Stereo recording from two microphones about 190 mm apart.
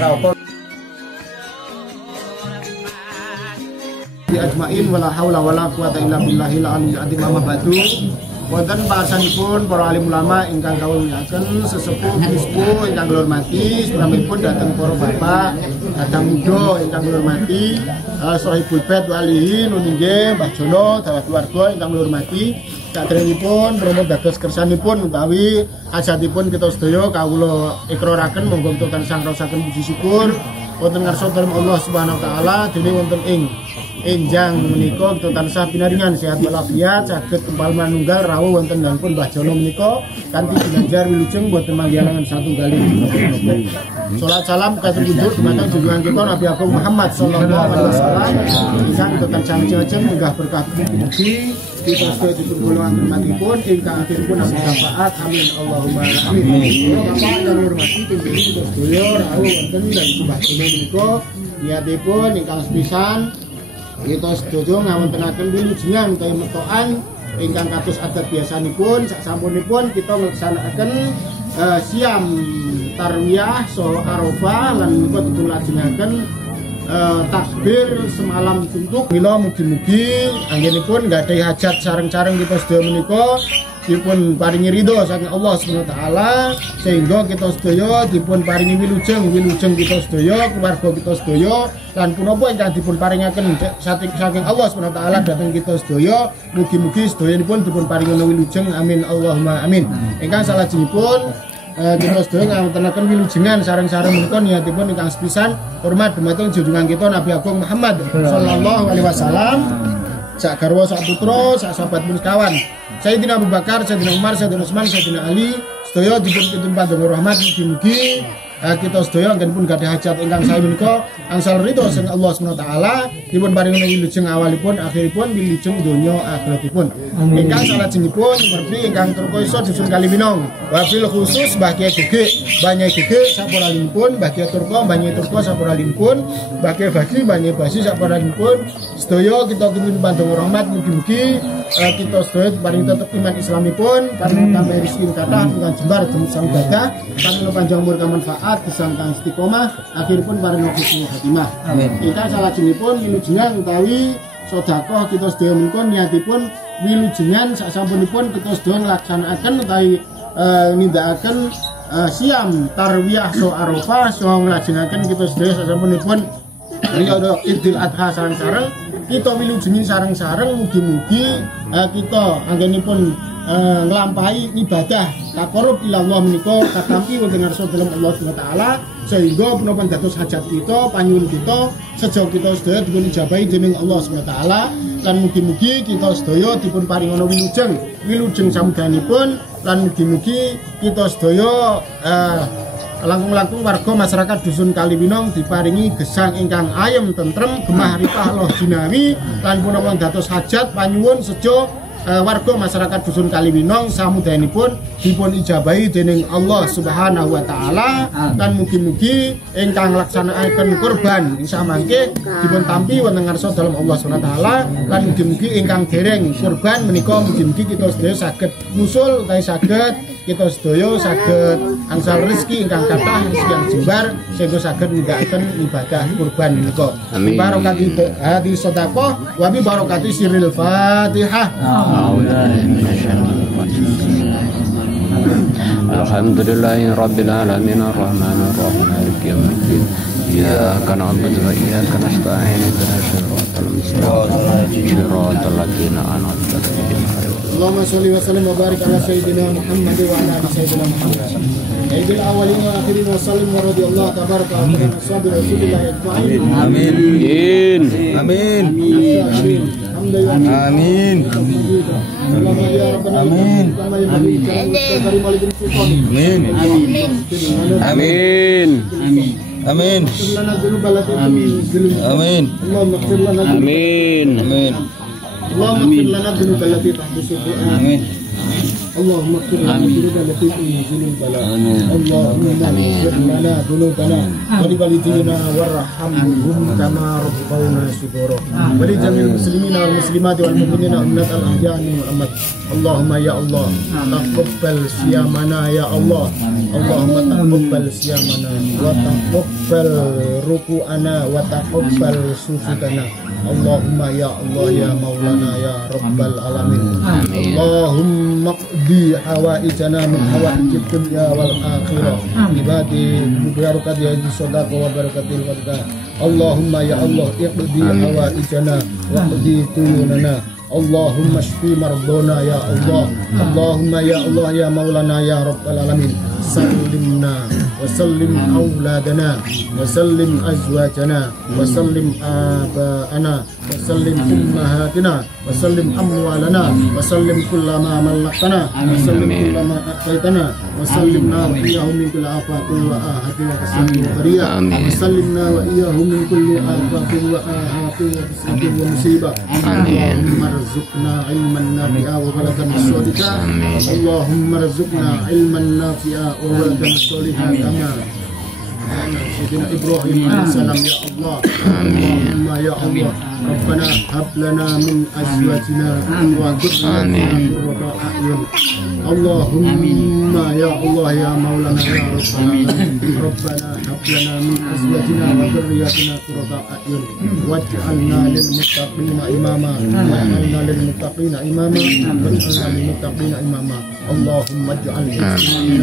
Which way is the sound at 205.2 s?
Centre (ahead or behind).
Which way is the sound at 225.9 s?
Centre (ahead or behind).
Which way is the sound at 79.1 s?
Centre (ahead or behind).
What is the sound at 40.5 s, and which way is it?
Speech, 40° left (ahead or behind).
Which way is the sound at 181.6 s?
45° right (ahead or behind).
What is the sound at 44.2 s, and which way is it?
Speech, centre (ahead or behind).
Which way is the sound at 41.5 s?
5° left (ahead or behind).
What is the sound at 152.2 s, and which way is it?
Speech, 25° left (ahead or behind).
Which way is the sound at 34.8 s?
Centre (ahead or behind).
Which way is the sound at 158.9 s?
25° left (ahead or behind).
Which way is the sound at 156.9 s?
30° left (ahead or behind).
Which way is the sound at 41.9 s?
10° right (ahead or behind).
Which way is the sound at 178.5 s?
50° right (ahead or behind).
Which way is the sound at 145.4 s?
20° left (ahead or behind).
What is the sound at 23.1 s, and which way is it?
Speech, 5° left (ahead or behind).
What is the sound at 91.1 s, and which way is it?
Speech, centre (ahead or behind).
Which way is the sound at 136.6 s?
Centre (ahead or behind).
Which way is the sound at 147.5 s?
20° left (ahead or behind).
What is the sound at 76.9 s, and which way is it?
Speech, 5° left (ahead or behind).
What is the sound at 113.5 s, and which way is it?
A man's voice, centre (ahead or behind).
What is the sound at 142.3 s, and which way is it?
Speech, 10° left (ahead or behind).